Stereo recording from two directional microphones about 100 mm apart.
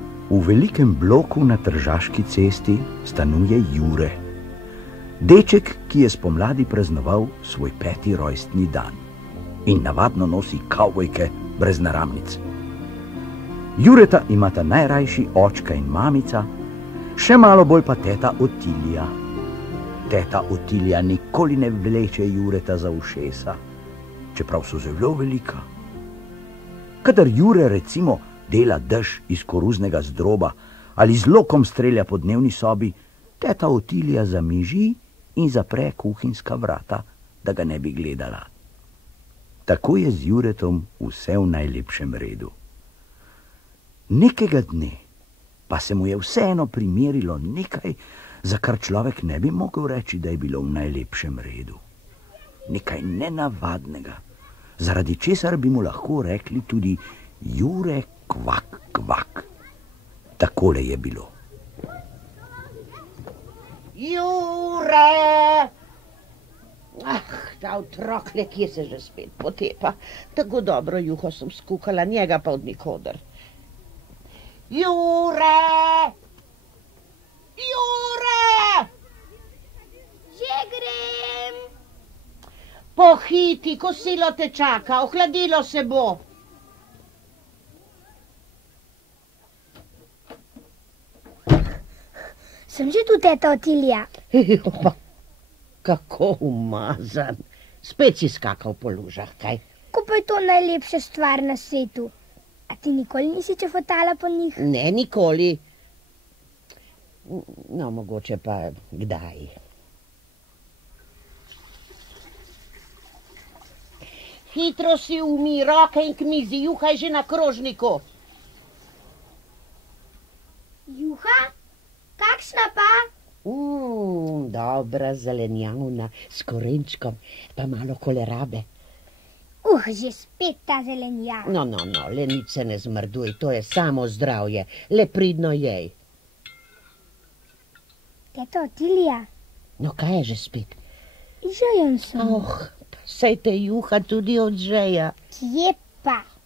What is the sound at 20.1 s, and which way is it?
Speech, 30° right (ahead or behind).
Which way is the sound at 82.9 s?
50° right (ahead or behind).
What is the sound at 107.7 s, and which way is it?
Speech, 65° right (ahead or behind).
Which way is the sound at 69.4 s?
35° right (ahead or behind).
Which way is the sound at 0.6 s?
35° right (ahead or behind).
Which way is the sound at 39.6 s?
35° right (ahead or behind).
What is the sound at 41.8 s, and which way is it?
Speech, 25° right (ahead or behind).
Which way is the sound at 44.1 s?
30° right (ahead or behind).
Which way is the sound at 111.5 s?
50° right (ahead or behind).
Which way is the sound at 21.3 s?
30° right (ahead or behind).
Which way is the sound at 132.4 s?
50° right (ahead or behind).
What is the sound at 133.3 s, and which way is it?
Speech, 50° right (ahead or behind).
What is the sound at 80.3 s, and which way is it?
Child singing, 45° right (ahead or behind).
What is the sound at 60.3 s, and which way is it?
Speech, 30° right (ahead or behind).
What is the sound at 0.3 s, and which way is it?
Speech, 25° right (ahead or behind).